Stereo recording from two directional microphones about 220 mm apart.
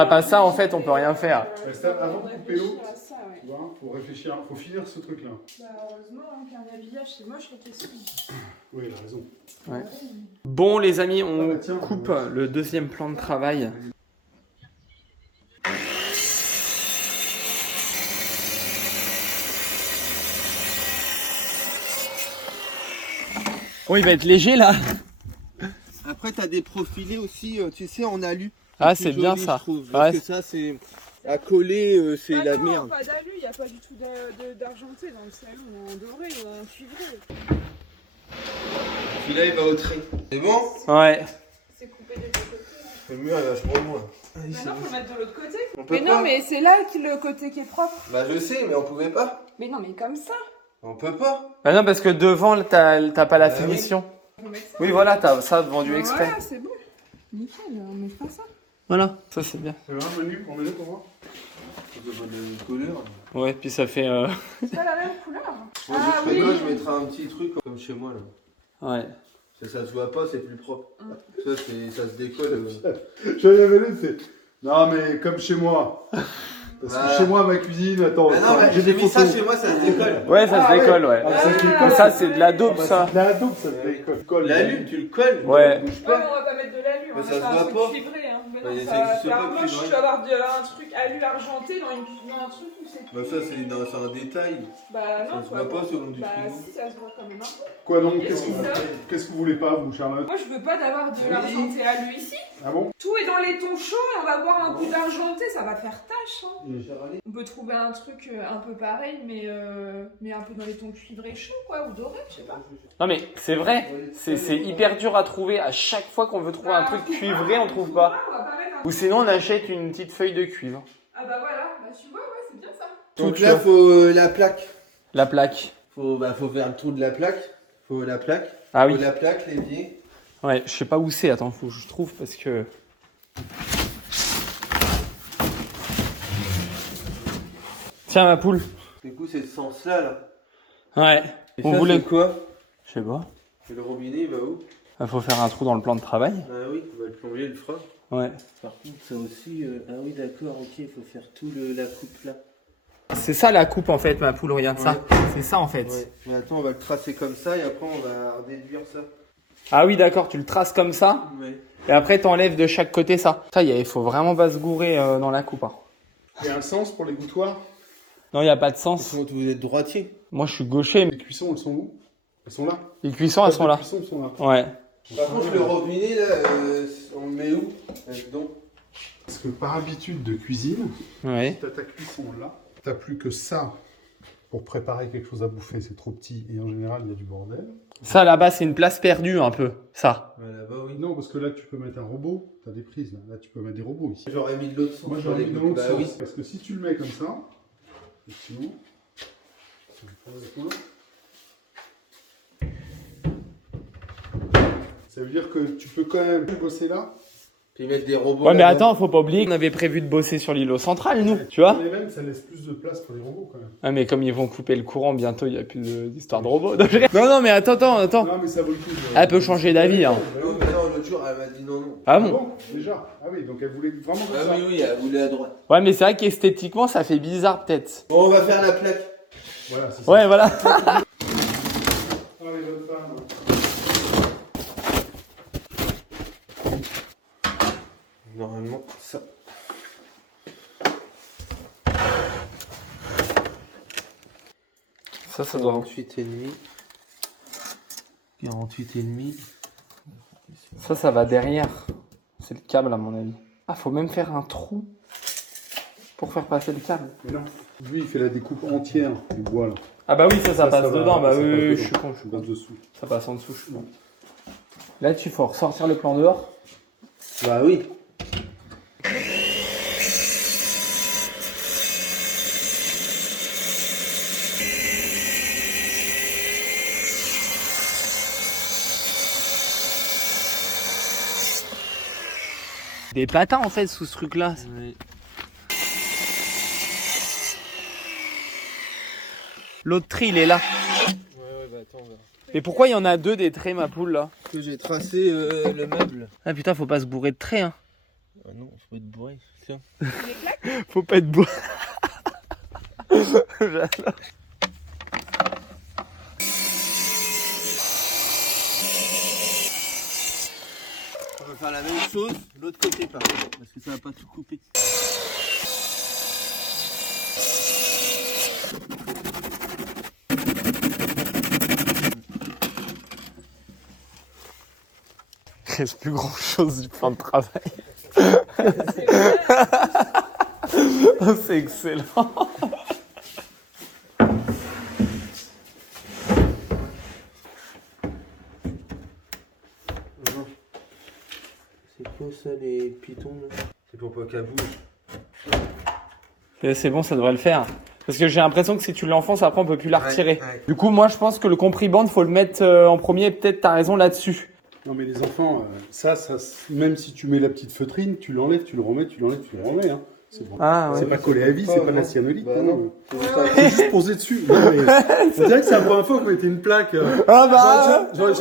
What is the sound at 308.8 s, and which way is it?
Wood, 10° right (ahead or behind).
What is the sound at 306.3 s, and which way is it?
Wood, 10° right (ahead or behind).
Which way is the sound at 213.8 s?
Centre (ahead or behind).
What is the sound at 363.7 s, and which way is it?
A man's voice, 15° right (ahead or behind).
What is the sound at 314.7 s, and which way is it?
Rub, 10° right (ahead or behind).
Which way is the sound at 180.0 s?
15° left (ahead or behind).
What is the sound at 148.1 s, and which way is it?
Speech, 10° left (ahead or behind).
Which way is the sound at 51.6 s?
20° right (ahead or behind).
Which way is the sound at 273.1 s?
15° right (ahead or behind).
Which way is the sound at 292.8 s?
Centre (ahead or behind).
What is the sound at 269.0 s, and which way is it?
Sawing, centre (ahead or behind).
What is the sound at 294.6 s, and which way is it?
Speech, 20° right (ahead or behind).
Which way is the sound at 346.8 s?
10° right (ahead or behind).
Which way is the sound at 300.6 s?
5° left (ahead or behind).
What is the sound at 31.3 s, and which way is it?
Speech, 10° right (ahead or behind).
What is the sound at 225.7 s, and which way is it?
A man's voice, 5° left (ahead or behind).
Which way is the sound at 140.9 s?
25° left (ahead or behind).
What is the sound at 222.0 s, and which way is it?
A man's voice, centre (ahead or behind).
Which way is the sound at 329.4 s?
Centre (ahead or behind).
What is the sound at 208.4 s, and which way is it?
A man's voice, centre (ahead or behind).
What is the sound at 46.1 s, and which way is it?
A woman's voice, 40° right (ahead or behind).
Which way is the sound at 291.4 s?
35° left (ahead or behind).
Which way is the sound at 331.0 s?
5° left (ahead or behind).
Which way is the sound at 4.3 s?
35° right (ahead or behind).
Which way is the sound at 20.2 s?
10° right (ahead or behind).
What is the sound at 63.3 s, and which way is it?
Speech, centre (ahead or behind).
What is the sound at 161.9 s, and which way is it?
A man's voice, 10° left (ahead or behind).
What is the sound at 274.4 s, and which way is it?
Vehicle, 5° right (ahead or behind).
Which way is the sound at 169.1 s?
35° right (ahead or behind).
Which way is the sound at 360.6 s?
15° right (ahead or behind).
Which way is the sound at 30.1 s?
45° right (ahead or behind).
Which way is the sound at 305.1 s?
30° right (ahead or behind).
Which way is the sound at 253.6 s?
20° left (ahead or behind).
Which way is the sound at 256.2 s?
20° left (ahead or behind).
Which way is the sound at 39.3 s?
25° right (ahead or behind).